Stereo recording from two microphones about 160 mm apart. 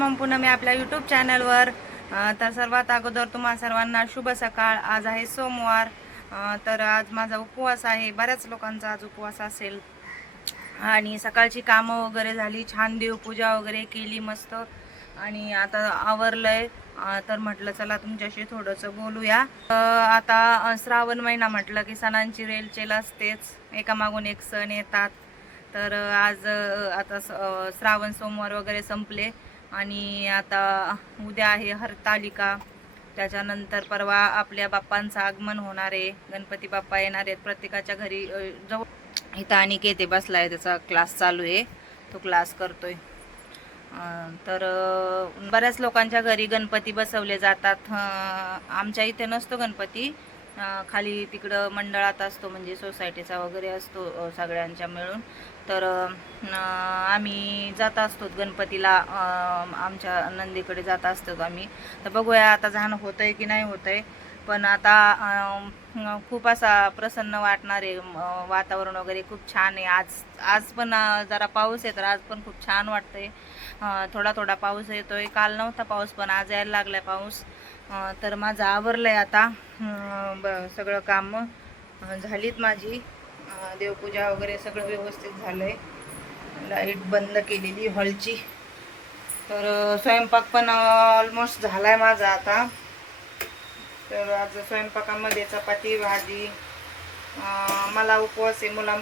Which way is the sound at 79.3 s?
5° left (ahead or behind).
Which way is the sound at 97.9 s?
10° left (ahead or behind).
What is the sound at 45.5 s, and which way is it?
Speech, 5° left (ahead or behind).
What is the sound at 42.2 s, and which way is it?
Speech, 20° left (ahead or behind).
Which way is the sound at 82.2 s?
5° right (ahead or behind).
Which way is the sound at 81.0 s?
10° left (ahead or behind).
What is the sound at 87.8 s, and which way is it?
Speech, 5° left (ahead or behind).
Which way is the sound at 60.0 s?
10° left (ahead or behind).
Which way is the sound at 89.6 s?
10° left (ahead or behind).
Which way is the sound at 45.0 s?
15° right (ahead or behind).